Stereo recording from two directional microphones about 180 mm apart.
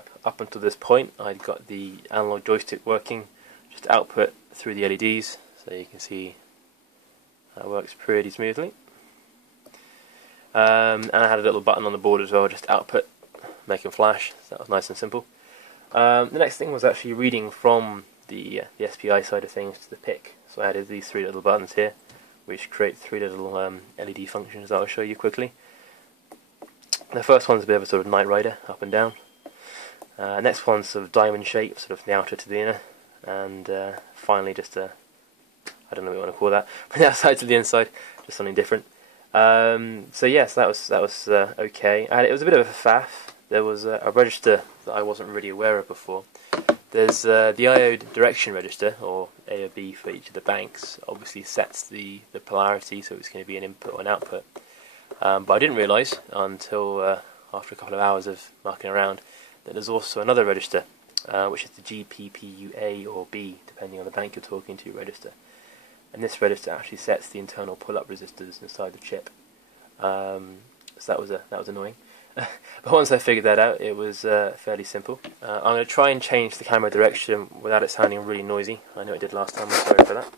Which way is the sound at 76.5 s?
40° right (ahead or behind).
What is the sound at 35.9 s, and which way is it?
Speech, 35° right (ahead or behind).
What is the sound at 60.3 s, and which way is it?
Speech, 30° right (ahead or behind).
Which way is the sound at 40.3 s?
40° right (ahead or behind).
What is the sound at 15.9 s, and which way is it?
Speech, 30° right (ahead or behind).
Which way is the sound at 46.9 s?
25° right (ahead or behind).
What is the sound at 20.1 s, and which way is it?
Speech, 35° right (ahead or behind).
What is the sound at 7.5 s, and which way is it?
Speech, 40° right (ahead or behind).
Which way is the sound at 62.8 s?
30° right (ahead or behind).